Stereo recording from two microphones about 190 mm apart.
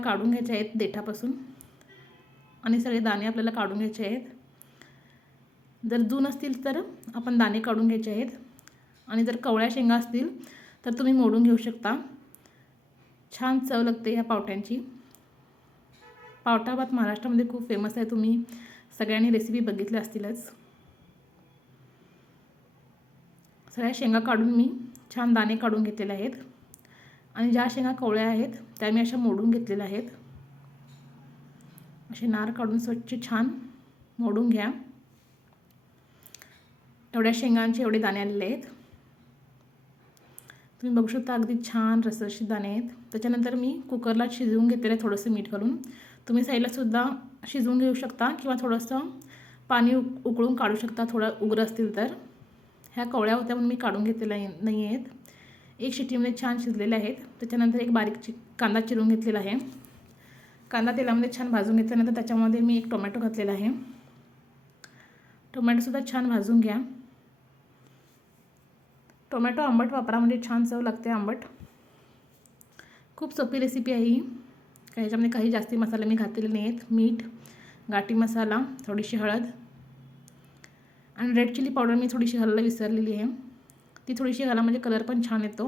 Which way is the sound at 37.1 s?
5° left (ahead or behind).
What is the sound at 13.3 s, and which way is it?
A woman's voice, 5° left (ahead or behind).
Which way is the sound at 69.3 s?
10° left (ahead or behind).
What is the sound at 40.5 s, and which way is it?
A woman's voice, 5° left (ahead or behind).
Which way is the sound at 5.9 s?
5° left (ahead or behind).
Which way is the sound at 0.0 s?
5° left (ahead or behind).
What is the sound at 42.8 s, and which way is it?
A woman's voice, 5° left (ahead or behind).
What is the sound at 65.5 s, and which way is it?
A woman's voice, 5° left (ahead or behind).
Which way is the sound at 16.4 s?
5° left (ahead or behind).